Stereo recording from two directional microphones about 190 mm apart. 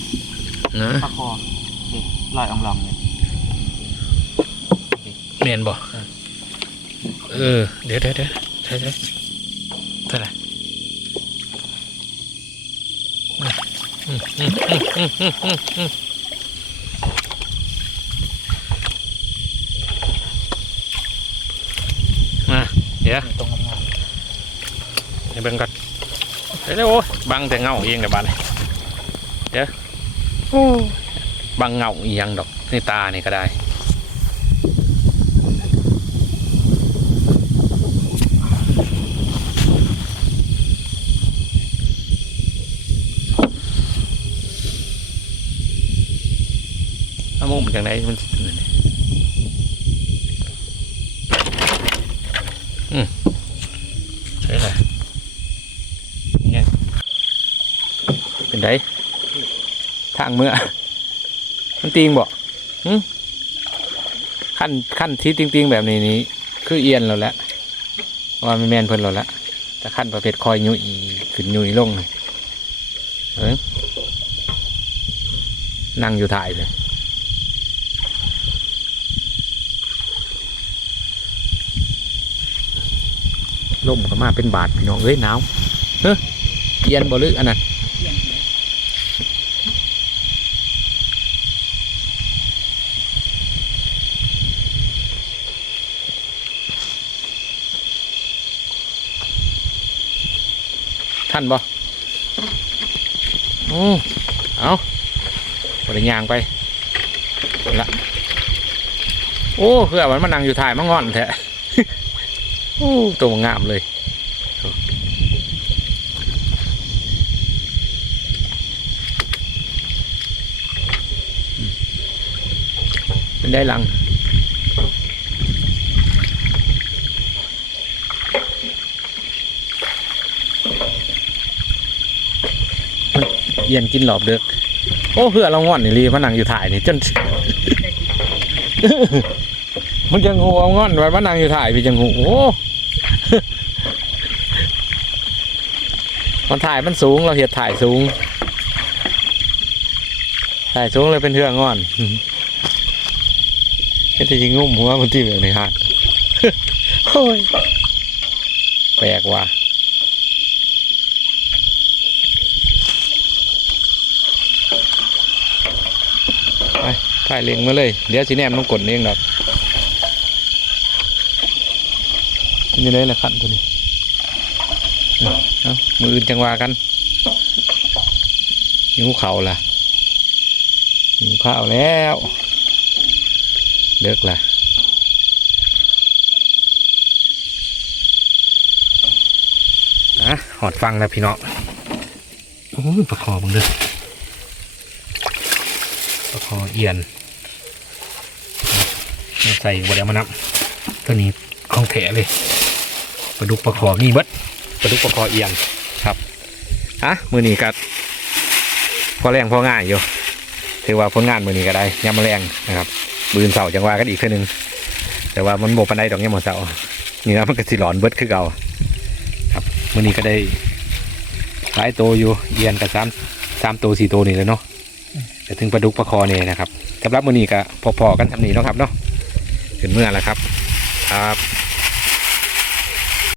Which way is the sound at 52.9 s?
5° right (ahead or behind).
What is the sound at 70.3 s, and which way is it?
Speech, 5° left (ahead or behind).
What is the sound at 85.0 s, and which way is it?
Speech, 25° left (ahead or behind).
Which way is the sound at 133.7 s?
15° right (ahead or behind).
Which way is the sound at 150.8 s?
15° right (ahead or behind).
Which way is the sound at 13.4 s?
5° right (ahead or behind).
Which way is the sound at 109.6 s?
5° right (ahead or behind).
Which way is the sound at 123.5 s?
15° right (ahead or behind).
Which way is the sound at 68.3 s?
5° left (ahead or behind).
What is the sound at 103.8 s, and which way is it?
Speech, 5° right (ahead or behind).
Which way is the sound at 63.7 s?
70° right (ahead or behind).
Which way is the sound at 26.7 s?
10° right (ahead or behind).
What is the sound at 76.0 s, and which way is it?
Speech, 10° left (ahead or behind).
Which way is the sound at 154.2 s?
Centre (ahead or behind).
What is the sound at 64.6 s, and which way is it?
Cricket, 10° left (ahead or behind).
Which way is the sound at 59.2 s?
35° right (ahead or behind).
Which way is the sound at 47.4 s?
5° right (ahead or behind).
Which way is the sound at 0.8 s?
10° left (ahead or behind).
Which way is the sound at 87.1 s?
10° left (ahead or behind).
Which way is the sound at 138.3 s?
Centre (ahead or behind).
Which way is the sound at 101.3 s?
10° left (ahead or behind).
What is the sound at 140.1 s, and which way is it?
Speech, 30° right (ahead or behind).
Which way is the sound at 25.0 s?
5° right (ahead or behind).